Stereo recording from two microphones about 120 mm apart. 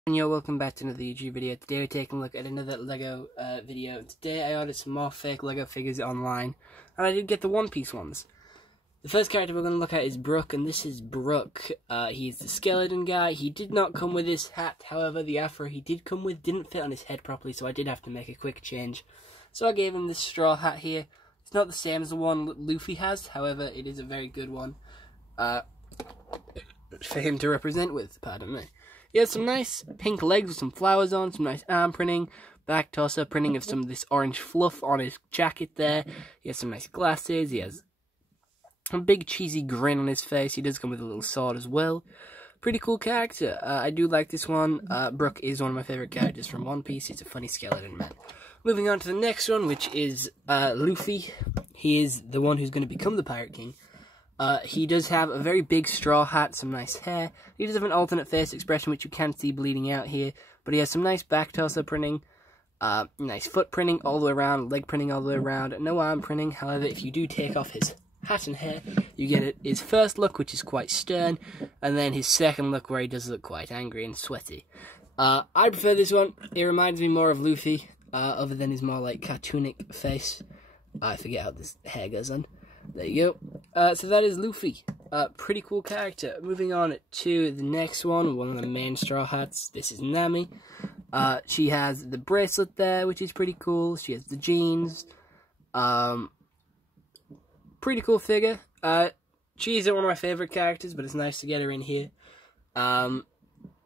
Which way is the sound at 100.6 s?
25° left (ahead or behind).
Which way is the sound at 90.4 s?
30° left (ahead or behind).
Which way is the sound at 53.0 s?
35° left (ahead or behind).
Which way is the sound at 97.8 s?
20° left (ahead or behind).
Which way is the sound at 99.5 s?
5° left (ahead or behind).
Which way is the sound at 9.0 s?
50° left (ahead or behind).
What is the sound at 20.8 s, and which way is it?
Speech, 40° left (ahead or behind).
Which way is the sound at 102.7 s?
20° left (ahead or behind).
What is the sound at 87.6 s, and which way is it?
Speech, 35° left (ahead or behind).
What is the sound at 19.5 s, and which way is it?
Speech, 50° left (ahead or behind).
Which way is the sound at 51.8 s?
65° left (ahead or behind).